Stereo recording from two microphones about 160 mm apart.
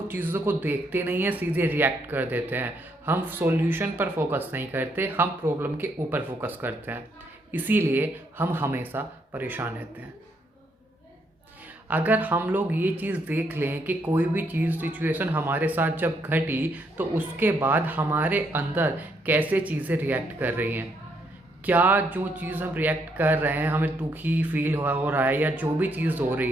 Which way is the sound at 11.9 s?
10° right (ahead or behind).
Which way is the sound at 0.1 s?
10° right (ahead or behind).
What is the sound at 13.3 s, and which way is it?
Speech, 10° right (ahead or behind).